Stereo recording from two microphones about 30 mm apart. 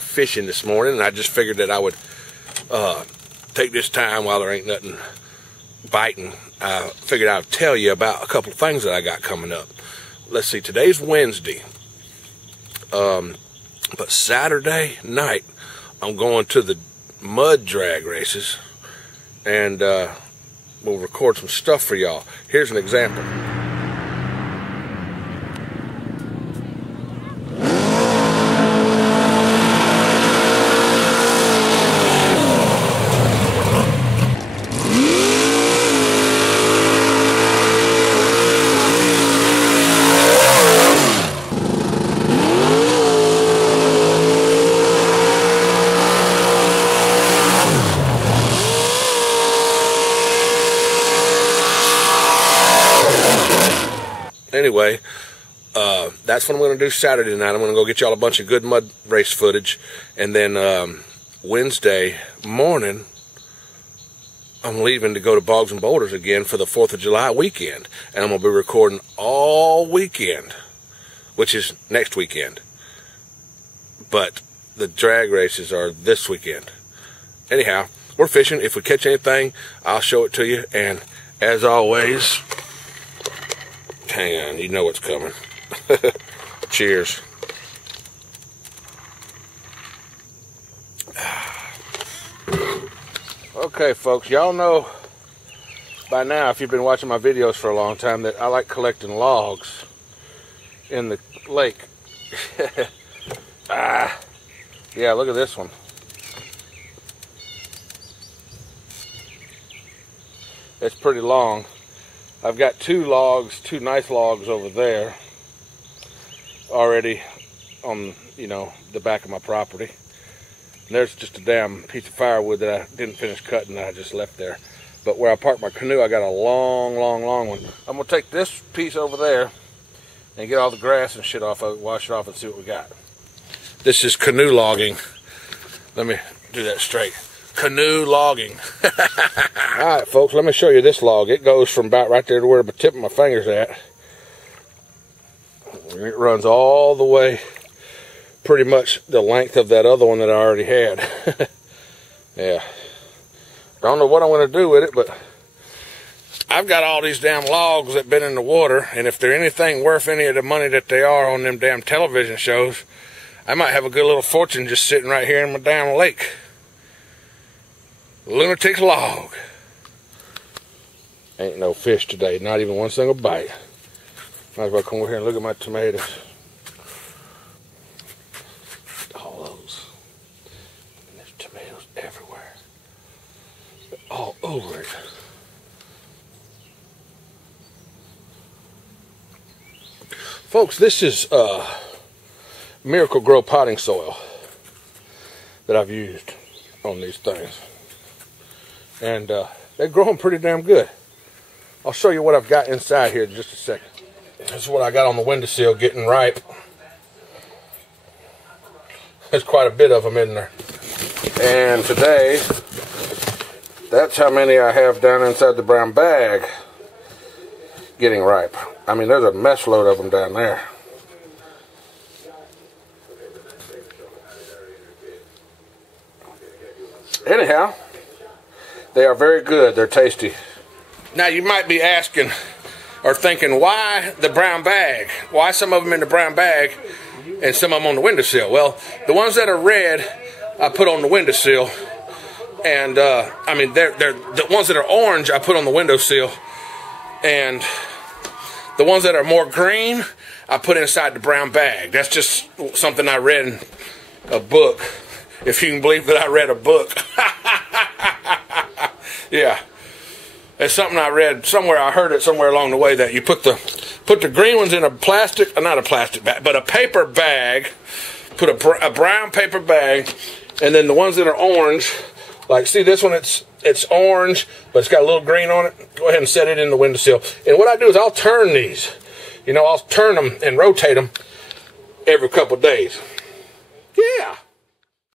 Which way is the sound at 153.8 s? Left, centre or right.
Left.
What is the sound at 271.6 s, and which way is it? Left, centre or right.
A man's voice, centre.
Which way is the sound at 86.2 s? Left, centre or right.
Centre.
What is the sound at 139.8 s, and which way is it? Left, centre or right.
Speech, left.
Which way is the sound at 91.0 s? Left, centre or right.
Centre.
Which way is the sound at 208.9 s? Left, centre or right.
Centre.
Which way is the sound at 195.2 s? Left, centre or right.
Centre.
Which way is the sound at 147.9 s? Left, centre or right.
Left.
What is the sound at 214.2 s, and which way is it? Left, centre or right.
Speech, left.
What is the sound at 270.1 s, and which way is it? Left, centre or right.
Speech, centre.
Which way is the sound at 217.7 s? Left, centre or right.
Centre.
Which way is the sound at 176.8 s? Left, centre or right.
Centre.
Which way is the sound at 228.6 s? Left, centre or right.
Left.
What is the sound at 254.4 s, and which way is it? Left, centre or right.
Speech, centre.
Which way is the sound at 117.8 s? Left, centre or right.
Centre.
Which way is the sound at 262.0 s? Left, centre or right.
Centre.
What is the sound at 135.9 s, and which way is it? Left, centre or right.
Speech, centre.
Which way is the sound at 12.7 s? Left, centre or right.
Centre.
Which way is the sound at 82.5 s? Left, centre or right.
Centre.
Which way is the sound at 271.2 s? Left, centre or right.
Left.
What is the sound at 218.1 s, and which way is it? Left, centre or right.
Speech, centre.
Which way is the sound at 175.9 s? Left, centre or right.
Centre.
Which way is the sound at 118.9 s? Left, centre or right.
Centre.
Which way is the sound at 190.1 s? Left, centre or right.
Centre.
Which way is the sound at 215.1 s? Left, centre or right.
Centre.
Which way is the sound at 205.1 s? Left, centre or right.
Centre.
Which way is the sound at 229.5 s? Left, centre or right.
Centre.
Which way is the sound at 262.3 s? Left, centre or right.
Centre.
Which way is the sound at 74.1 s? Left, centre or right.
Centre.